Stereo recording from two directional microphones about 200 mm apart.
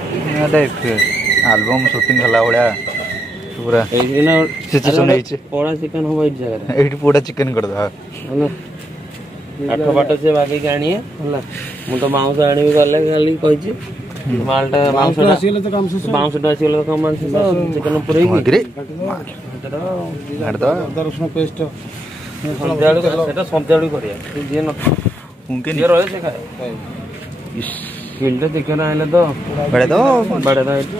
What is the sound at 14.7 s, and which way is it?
Speech, 20° left (ahead or behind).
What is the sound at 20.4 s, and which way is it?
Speech, 5° left (ahead or behind).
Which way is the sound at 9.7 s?
5° right (ahead or behind).